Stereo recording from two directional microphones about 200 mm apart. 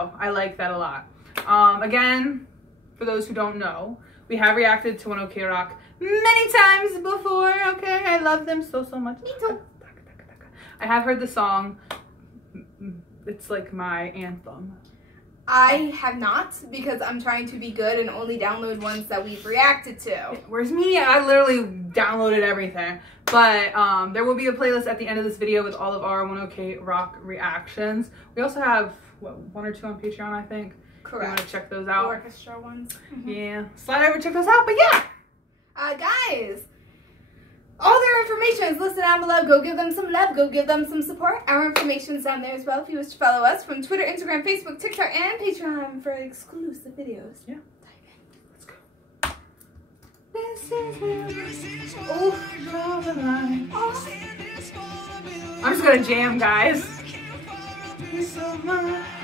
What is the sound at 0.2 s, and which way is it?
Speech, centre (ahead or behind).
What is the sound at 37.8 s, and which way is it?
A woman's voice, 15° right (ahead or behind).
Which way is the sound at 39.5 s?
15° right (ahead or behind).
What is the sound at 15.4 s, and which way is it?
A woman's voice, 15° right (ahead or behind).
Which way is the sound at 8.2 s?
Centre (ahead or behind).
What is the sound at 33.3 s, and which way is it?
Speech, centre (ahead or behind).